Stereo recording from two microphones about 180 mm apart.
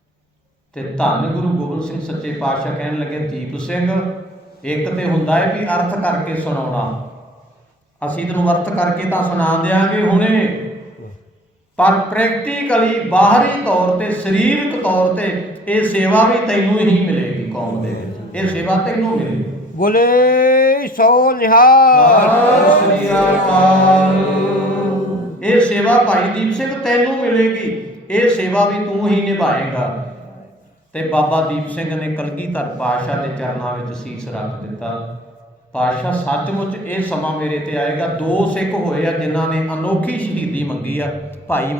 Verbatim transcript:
ਤੇ ਧੰਨ ਗੁਰੂ ਗੋਬਿੰਦ ਸਿੰਘ ਸੱਚੇ ਪਾਤਸ਼ਾਹ ਕਹਿਣ ਲੱਗੇ, ਦੀਪ ਸਿੰਘ ਇੱਕ ਤੇ ਹੁੰਦਾ ਹੈ ਵੀ ਅਰਥ ਕਰਕੇ ਸੁਣਾਉਣਾ, ਅਸੀਂ ਤੈਨੂੰ ਅਰਥ ਕਰਕੇ ਤਾਂ ਸੁਣਾ ਦਿਆਂਗੇ ਹੁਣੇ, ਪਰ ਪ੍ਰੈਕਟੀਕਲੀ ਬਾਹਰੀ ਤੌਰ ਤੇ ਸਰੀਰਕ ਤੌਰ ਤੇ ਇਹ ਸੇਵਾ ਵੀ ਤੈਨੂੰ ਹੀ ਮਿਲੇਗੀ। ਕੌਮ ਦੇ ਵਿੱਚ ਇਹ ਸੇਵਾ ਤੈਨੂੰ ਮਿਲੇਗੀ। ਬੋਲੇ ਸੋ ਨਿਹਾਲ ਸ੍ਰੀ ਅਕਾਲ। ਇਹ ਸੇਵਾ ਭਾਈ ਦੀਪ ਸਿੰਘ ਤੈਨੂੰ ਮਿਲੇਗੀ, ਇਹ ਸੇਵਾ ਵੀ ਤੂੰ ਹੀ ਨਿਭਾਏਗਾ। ਤੇ ਬਾਬਾ ਦੀਪ ਸਿੰਘ ਨੇ ਕਲਗੀਧਰ ਪਾਤਸ਼ਾਹ ਦੇ ਚਰਨਾਂ ਵਿੱਚ ਸੀਸ ਰੱਖ ਦਿੱਤਾ। ਪਾਤਸ਼ਾਹ ਸੱਚਮੁੱਚ ਇਹ ਸਮਾਂ ਮੇਰੇ ਤੇ ਆਏਗਾ। ਦੋ ਸਿੱਖ ਹੋਏ ਆ ਜਿਨ੍ਹਾਂ ਨੇ ਅਨੋਖੀ ਸ਼ਹੀਦੀ ਮੰਗੀ ਆ, ਭਾਈ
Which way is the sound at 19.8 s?
50° left (ahead or behind).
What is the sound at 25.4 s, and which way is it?
Speech, 5° left (ahead or behind).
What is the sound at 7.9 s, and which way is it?
Speech, 10° left (ahead or behind).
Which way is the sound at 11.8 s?
10° left (ahead or behind).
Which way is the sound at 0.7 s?
5° left (ahead or behind).